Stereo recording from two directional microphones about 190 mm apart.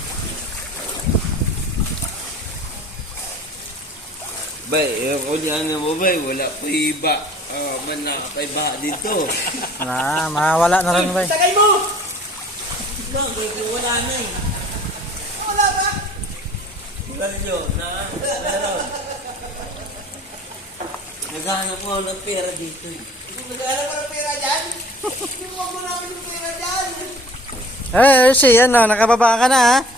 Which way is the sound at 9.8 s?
5° left (ahead or behind).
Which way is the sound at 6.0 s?
50° left (ahead or behind).